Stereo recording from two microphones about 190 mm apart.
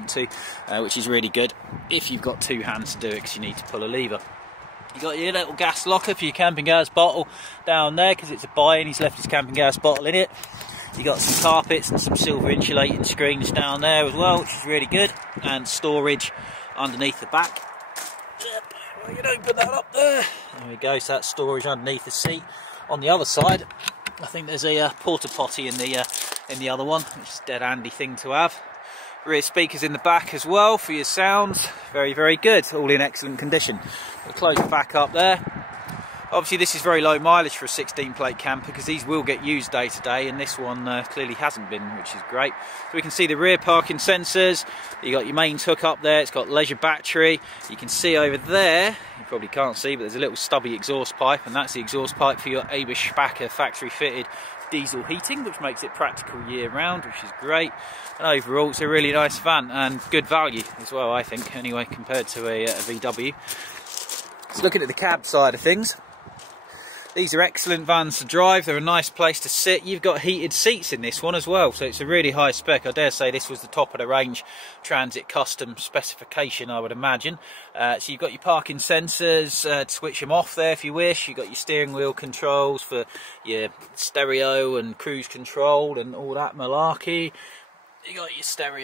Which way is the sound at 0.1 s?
20° left (ahead or behind).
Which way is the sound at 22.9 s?
20° left (ahead or behind).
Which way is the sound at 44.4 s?
5° left (ahead or behind).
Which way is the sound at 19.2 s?
50° left (ahead or behind).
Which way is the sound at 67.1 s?
15° right (ahead or behind).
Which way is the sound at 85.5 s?
20° right (ahead or behind).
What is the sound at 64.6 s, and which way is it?
Speech, 15° right (ahead or behind).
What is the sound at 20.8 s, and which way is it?
Speech, 25° left (ahead or behind).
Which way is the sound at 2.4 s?
5° left (ahead or behind).